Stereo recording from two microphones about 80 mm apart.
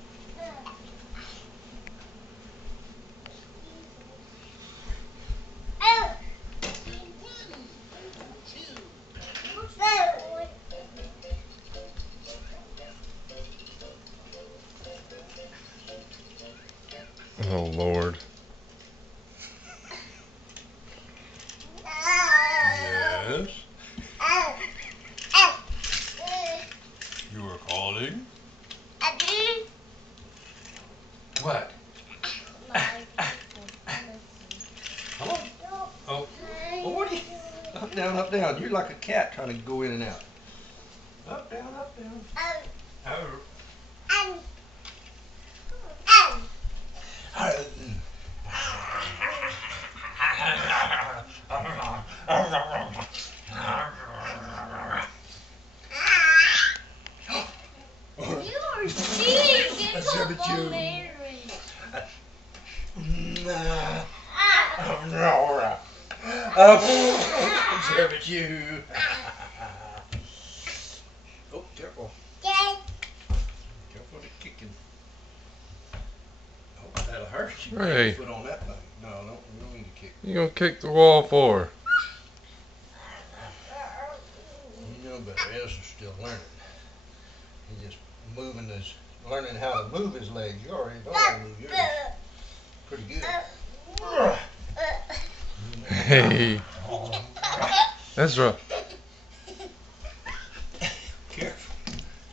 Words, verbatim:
Oh, Lord. Yes? You were calling? What? Come on. Oh. Well, what are you? Up, down, up, down. You're like a cat trying to go in and out. Up, down, up, down. Oh. You are cheating. It's hilarious. Observe it, you. Oh, careful. Careful of the kicking. Oh, that'll hurt you. Hey. Put on that thing. No, no, we don't need to kick. You gonna kick the wall for? You know better. Elsa's still learning. He's just moving his, learning how to move his legs. You already know how to move yours. Pretty good. Hey. That's right.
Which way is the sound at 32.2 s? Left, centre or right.
Centre.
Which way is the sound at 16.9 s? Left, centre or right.
Centre.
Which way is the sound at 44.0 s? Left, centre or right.
Centre.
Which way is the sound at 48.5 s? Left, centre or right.
Centre.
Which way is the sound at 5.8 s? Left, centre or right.
Centre.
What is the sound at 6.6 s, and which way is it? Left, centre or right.
Mechanisms, centre.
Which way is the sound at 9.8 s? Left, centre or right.
Left.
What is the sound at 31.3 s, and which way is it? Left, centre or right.
Tick-tock, centre.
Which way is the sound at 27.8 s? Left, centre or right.
Centre.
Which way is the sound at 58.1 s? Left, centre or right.
Centre.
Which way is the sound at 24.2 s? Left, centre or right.
Centre.